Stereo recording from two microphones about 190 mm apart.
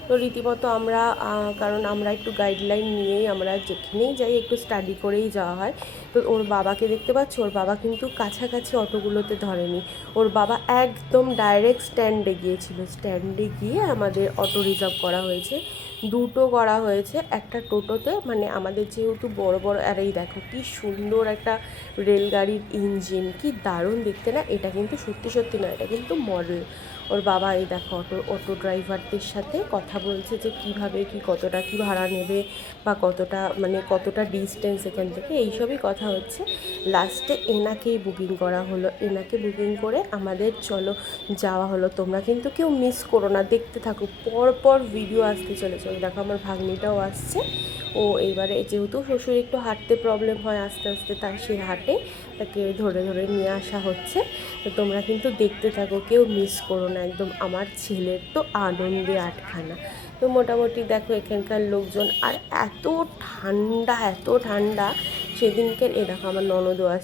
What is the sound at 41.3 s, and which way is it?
A woman's voice, 20° left (ahead or behind).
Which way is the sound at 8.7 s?
5° left (ahead or behind).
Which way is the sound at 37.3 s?
20° left (ahead or behind).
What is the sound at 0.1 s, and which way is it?
Speech, 10° left (ahead or behind).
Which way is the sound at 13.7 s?
15° left (ahead or behind).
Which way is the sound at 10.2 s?
10° left (ahead or behind).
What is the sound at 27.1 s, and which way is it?
Speech, 5° left (ahead or behind).